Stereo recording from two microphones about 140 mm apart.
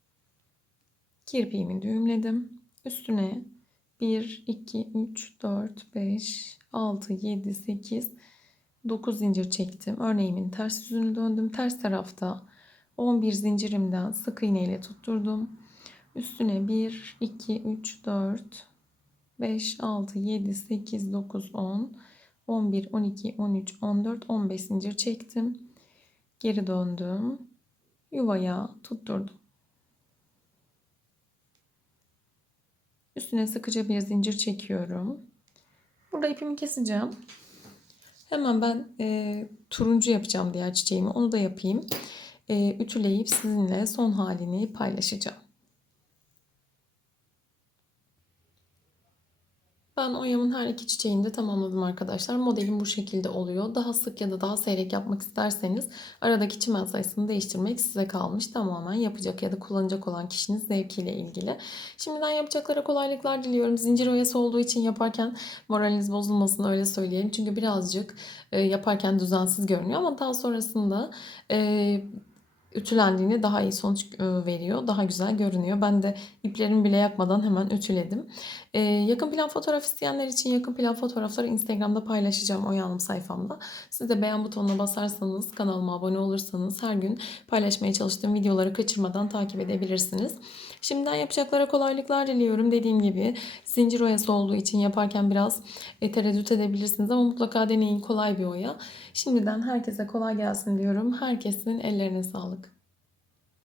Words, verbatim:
Kirpiğimi düğümledim. Üstüne bir, iki, üç, dört, beş, altı, yedi, sekiz, dokuz zincir çektim. Örneğimin ters yüzünü döndüm. Ters tarafta on bir zincirimden sık iğne ile tutturdum. Üstüne bir, iki, üç, dört, beş, altı, yedi, sekiz, dokuz, on, on bir, on iki, on üç, on dört, on beş zincir çektim. Geri döndüm. Yuvaya tutturdum. Üstüne sıkıca bir zincir çekiyorum. Burada ipimi keseceğim. Hemen ben e, turuncu yapacağım diğer çiçeğimi. Onu da yapayım. E, ütüleyip sizinle son halini paylaşacağım. Ben oyamın her iki çiçeğini de tamamladım arkadaşlar. Modelim bu şekilde oluyor. Daha sık ya da daha seyrek yapmak isterseniz aradaki çimen sayısını değiştirmek size kalmış. Tamamen yapacak ya da kullanacak olan kişinin zevkiyle ilgili. Şimdiden yapacaklara kolaylıklar diliyorum. Zincir oyası olduğu için yaparken moraliniz bozulmasın, öyle söyleyelim. Çünkü birazcık e, yaparken düzensiz görünüyor ama daha sonrasında e, ütülendiğinde daha iyi sonuç veriyor. Daha güzel görünüyor. Ben de iplerimi bile yakmadan hemen ütüledim. Ee, yakın plan fotoğraf isteyenler için yakın plan fotoğrafları Instagram'da paylaşacağım, Oya Hanım sayfamda. Siz de beğen butonuna basarsanız, kanalıma abone olursanız her gün paylaşmaya çalıştığım videoları kaçırmadan takip edebilirsiniz. Şimdiden yapacaklara kolaylıklar diliyorum. Dediğim gibi zincir oyası olduğu için yaparken biraz tereddüt edebilirsiniz ama mutlaka deneyin, kolay bir oya. Şimdiden herkese kolay gelsin diyorum. Herkesin ellerine sağlık.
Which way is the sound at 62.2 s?
30° left (ahead or behind).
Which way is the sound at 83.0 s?
20° left (ahead or behind).